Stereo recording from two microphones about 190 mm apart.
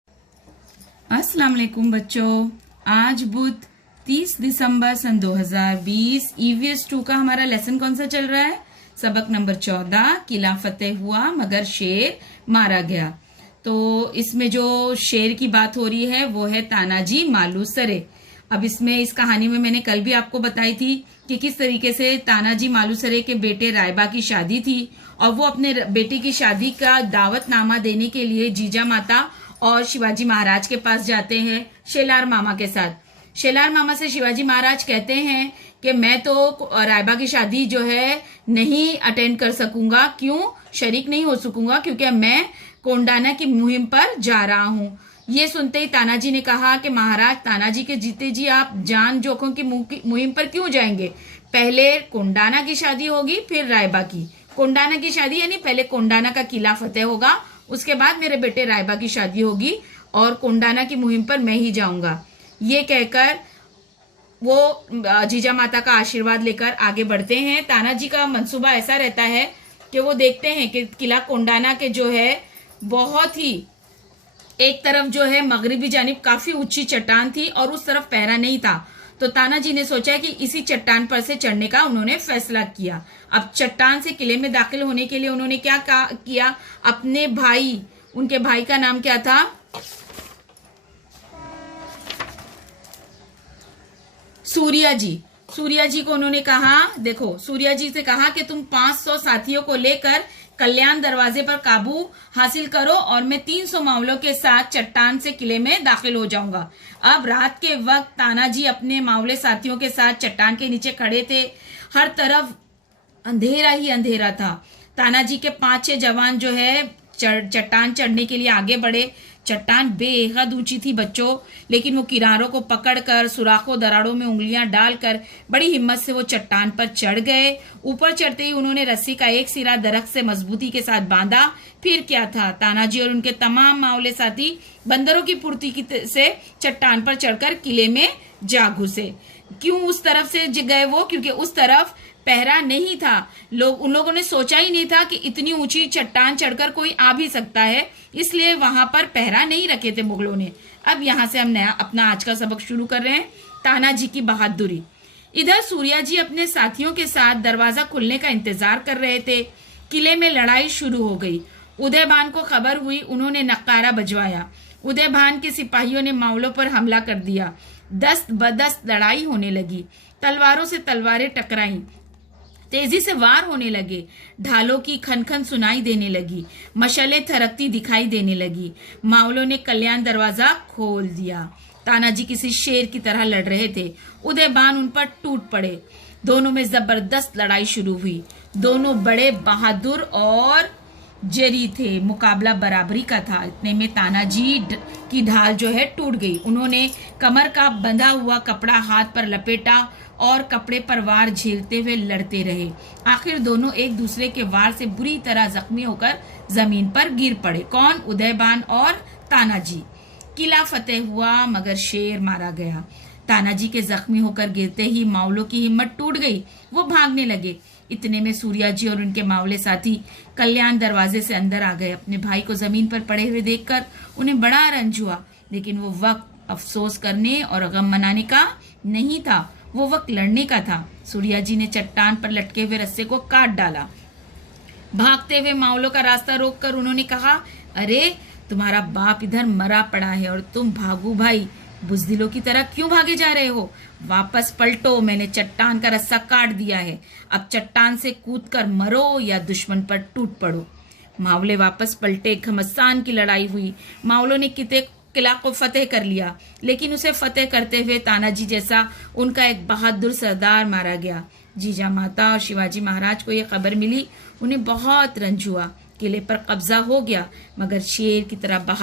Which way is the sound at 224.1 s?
60° right (ahead or behind).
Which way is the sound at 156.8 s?
60° right (ahead or behind).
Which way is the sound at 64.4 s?
55° right (ahead or behind).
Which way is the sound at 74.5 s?
55° right (ahead or behind).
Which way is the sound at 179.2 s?
60° right (ahead or behind).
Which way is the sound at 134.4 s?
50° right (ahead or behind).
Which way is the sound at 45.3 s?
55° right (ahead or behind).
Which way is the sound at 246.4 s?
60° right (ahead or behind).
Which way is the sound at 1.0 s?
60° right (ahead or behind).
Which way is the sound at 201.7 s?
55° right (ahead or behind).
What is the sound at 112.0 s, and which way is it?
A woman's voice, 60° right (ahead or behind).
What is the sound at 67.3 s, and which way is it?
Speech, 45° right (ahead or behind).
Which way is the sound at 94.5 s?
60° right (ahead or behind).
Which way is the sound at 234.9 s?
50° right (ahead or behind).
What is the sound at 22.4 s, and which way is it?
A woman's voice, 60° right (ahead or behind).